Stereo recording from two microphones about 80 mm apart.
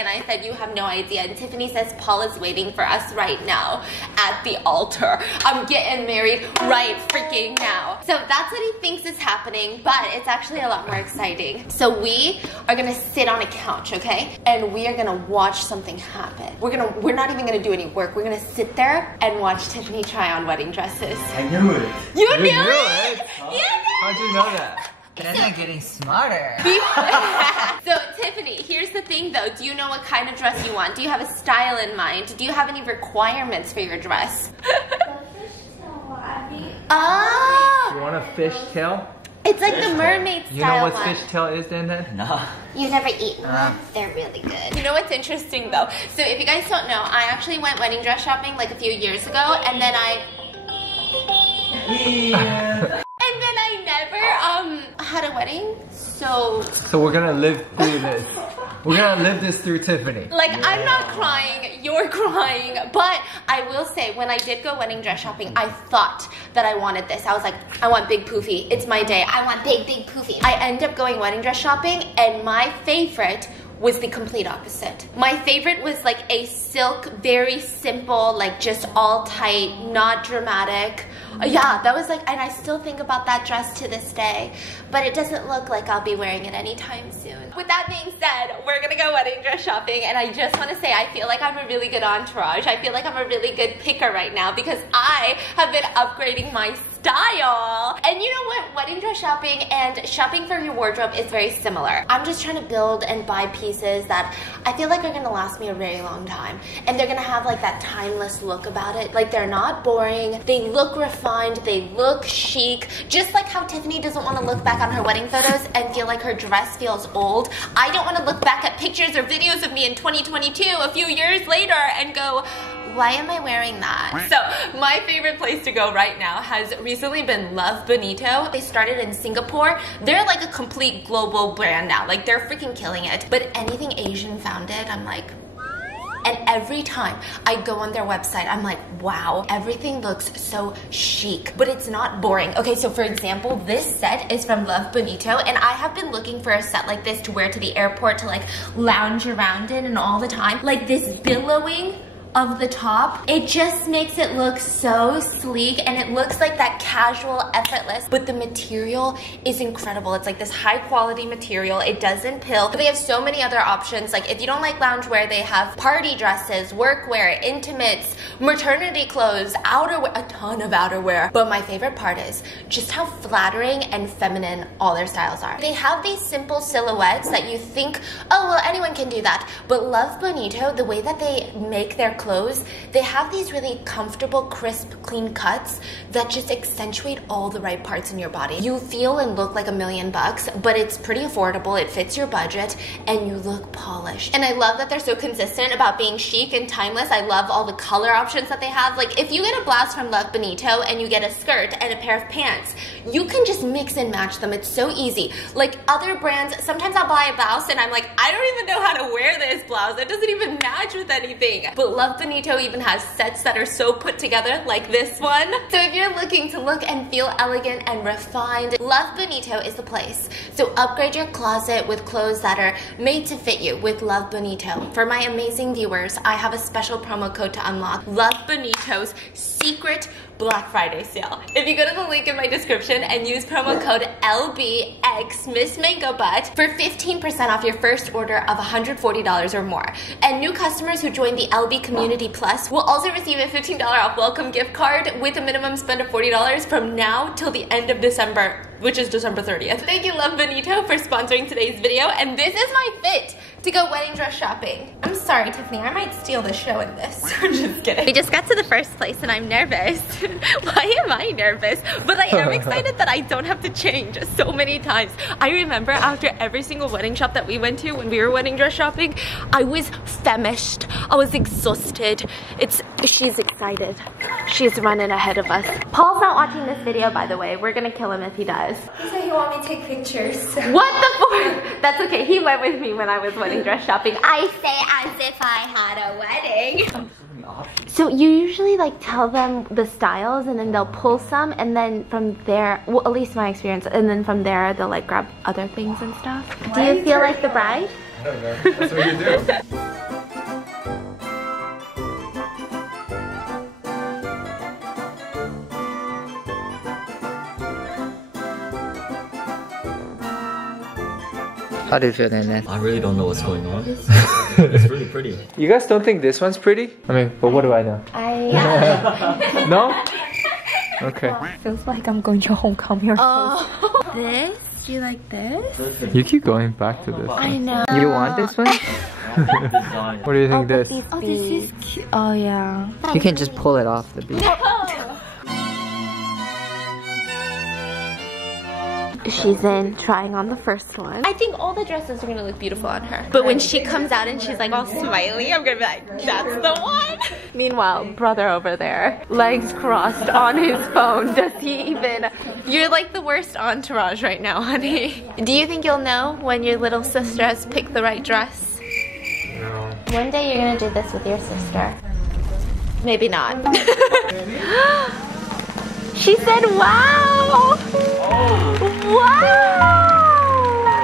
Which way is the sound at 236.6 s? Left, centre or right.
Centre.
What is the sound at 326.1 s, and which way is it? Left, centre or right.
A woman's voice, right.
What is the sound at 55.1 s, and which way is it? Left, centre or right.
A woman's voice, centre.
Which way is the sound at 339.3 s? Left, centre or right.
Right.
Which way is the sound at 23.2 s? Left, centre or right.
Right.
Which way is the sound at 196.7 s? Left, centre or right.
Centre.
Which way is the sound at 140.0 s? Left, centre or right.
Centre.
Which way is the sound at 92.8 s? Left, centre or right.
Right.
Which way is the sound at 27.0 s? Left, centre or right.
Centre.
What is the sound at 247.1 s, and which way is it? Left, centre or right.
A woman's voice, centre.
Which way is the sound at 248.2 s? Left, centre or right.
Centre.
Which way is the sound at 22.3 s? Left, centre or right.
Centre.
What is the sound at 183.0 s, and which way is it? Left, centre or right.
A woman's voice, centre.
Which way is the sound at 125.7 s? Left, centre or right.
Centre.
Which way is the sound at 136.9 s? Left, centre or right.
Centre.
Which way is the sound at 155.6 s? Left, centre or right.
Right.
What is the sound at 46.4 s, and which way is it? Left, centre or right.
A woman's voice, centre.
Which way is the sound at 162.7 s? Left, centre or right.
Centre.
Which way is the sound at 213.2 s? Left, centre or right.
Centre.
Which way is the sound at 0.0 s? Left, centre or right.
Centre.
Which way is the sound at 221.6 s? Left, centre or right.
Centre.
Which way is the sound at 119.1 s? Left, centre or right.
Centre.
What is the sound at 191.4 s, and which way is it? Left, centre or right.
A woman's voice, centre.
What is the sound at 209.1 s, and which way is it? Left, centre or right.
A woman's voice, centre.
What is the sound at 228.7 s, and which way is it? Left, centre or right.
A woman's voice, centre.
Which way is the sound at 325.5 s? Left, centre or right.
Left.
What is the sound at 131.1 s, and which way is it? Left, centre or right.
A woman's voice, centre.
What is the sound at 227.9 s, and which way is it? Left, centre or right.
Speech, centre.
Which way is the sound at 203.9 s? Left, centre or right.
Centre.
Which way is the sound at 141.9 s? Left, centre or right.
Centre.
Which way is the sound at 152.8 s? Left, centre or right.
Centre.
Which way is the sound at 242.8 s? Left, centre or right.
Centre.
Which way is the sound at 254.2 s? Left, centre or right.
Centre.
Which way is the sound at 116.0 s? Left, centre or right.
Centre.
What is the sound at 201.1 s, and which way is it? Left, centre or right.
A woman's voice, right.